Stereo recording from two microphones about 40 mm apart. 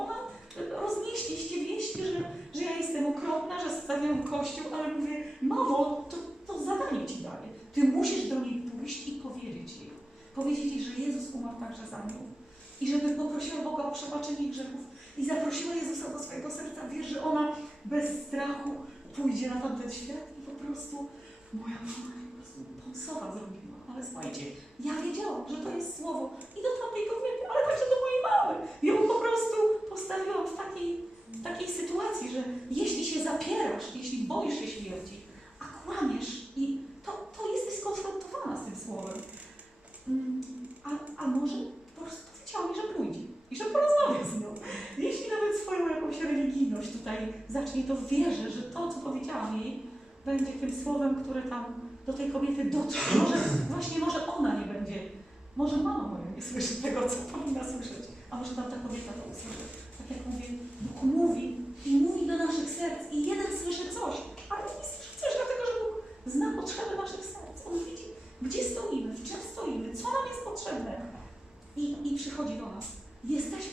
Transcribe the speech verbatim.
roznieśliście wieść, że, że ja jestem okropna, że stawiam kościół, ale mówię, mamo, to, to zadanie ci daję. Ty musisz do niej pójść i powiedzieć jej. Powiedzieć jej, że Jezus umarł także za nią. I żeby poprosiła Boga o przebaczenie grzechów i zaprosiła Jezusa do swojego serca. Wiesz, że ona bez strachu pójdzie na tamten świat i po prostu moja mama po prostu pąsowa zrobiła. Ale słuchajcie, ja wiedziałam, że to jest słowo i do tamtej kobiety, ale także do mojej mamy. Ją po prostu postawiłam w takiej, w takiej sytuacji, że jeśli się zapierasz, jeśli boisz się śmierci, a kłamiesz i to, to jesteś skonfrontowana z tym słowem. A, a może po prostu powiedziała mi, że pójdzie i że porozmawia z nią. Jeśli nawet swoją jakąś religijność tutaj zacznie, to wierzę, że to, co powiedziałam jej, będzie tym słowem, które tam do tej kobiety dotrze. Może właśnie może ona nie będzie, może mama moja nie słyszy tego, co powinna słyszeć, a może tam ta kobieta to usłyszy. Tak jak mówię, Bóg mówi i mówi do naszych serc i jeden słyszy coś, a drugi słyszy coś, dlatego że Bóg zna potrzeby naszych serc. On widzi, gdzie stoimy, w czym stoimy, co nam jest potrzebne i, i przychodzi do nas. Jesteśmy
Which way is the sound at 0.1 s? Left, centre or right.
Centre.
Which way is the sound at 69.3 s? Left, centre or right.
Centre.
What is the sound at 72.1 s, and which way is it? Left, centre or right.
A woman's voice, centre.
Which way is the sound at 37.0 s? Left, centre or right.
Centre.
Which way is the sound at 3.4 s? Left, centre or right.
Centre.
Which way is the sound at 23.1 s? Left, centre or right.
Centre.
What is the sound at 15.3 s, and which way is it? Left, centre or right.
Speech, centre.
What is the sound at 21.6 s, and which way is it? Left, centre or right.
A woman's voice, centre.